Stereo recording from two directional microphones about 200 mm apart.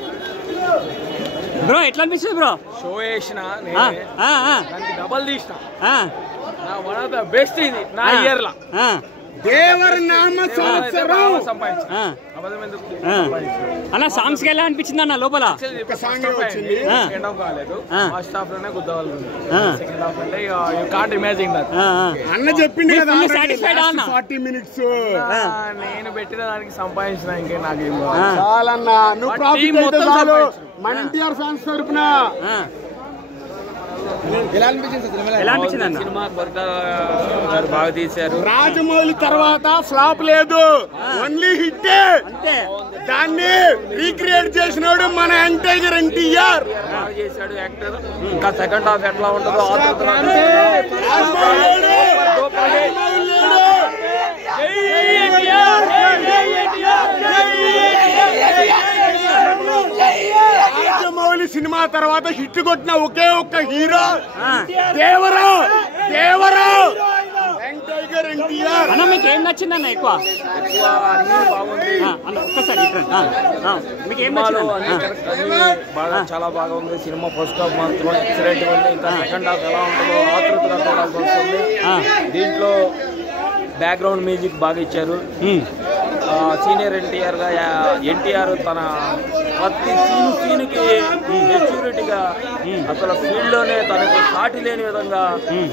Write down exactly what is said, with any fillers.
Bro ఎట్లా అనిపిస్తుంది bro? Show వేసిన డబల్ తీసిన వన్ ఆఫ్ ద బెస్ట్ ఇది నా ఇయర్ లా. దేవర్ నామ సంవత్సరం అన్న సాంగ్స్ ఎలా అనిపించింది అన్న? లోపల సాంగ్ వచ్చింది సెకండ్ హాఫ్ కాలేదు, ఫస్ట్ హాఫ్ లోనే గుద్దవాలి. సెకండ్ హాఫ్ అంటే యు కాంట్ ఇమాజిన్ దట్. అన్న చెప్పింది కదా సాటిస్ఫైడ్ అన్న ఫార్టీ మినిట్స్ నేను పెట్టిన దానికి సంపాదించిన ఇంకా నాకు చాలా అన్న. నువ్వు ప్రాఫిట్ అయితే చాలు మన ఎన్టీఆర్ ఫ్యాన్స్ తరపున. ఎలా అనిపించింది సినిమా? బాగా తీశారు. రాజమౌళి తర్వాత ఫ్లాప్ లేదు, ఓన్లీ హిట్. దాన్ని రీక్రియేట్ చేసినాడు మన ఎన్టీఆర్ ఎన్టీఆర్ చేశాడు యాక్టర్. ఇంకా సెకండ్ హాఫ్ ఎట్లా ఉంటుందో రాజమౌళి సినిమా తర్వాత హిట్ కొట్టిన ఒకే ఒక్క హీరో దేవరా. దేవరా ఎన్టీఆర్ ఎన్టీఆర్. అన్న మీకు ఏం నచ్చింది అన్న? ఎక్కువ ఒక్కసారి మీకు ఏం బాగా చాలా బాగా ఉంది సినిమా. ఫస్ట్ హాఫ్ మాత్రం ఎక్సలెంట్ ఉంది. ఇంకా సెకండ్ హాఫ్ ఎలా ఉంటుందో ఆతృతగా చూడాల్సి వస్తుంది. దీంట్లో బ్యాక్గ్రౌండ్ మ్యూజిక్ బాగా ఇచ్చారు. సీనియర్ ఎన్టీఆర్ గా ఎన్టీఆర్ తన ప్రతి సీన్ సీన్ కి మెచ్యూరిటీగా అసలు ఫీల్డ్ లోనే తనకు సాటి లేని విధంగా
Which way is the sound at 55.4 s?
5° left (ahead or behind).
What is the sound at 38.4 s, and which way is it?
Speech, 40° left (ahead or behind).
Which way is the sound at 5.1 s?
5° left (ahead or behind).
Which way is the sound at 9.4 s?
55° left (ahead or behind).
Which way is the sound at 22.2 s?
55° left (ahead or behind).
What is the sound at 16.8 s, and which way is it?
A man's voice, 30° left (ahead or behind).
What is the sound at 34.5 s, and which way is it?
Speech, 55° right (ahead or behind).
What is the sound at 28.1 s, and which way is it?
Speech, 20° left (ahead or behind).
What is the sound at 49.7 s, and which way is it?
Speech, 20° right (ahead or behind).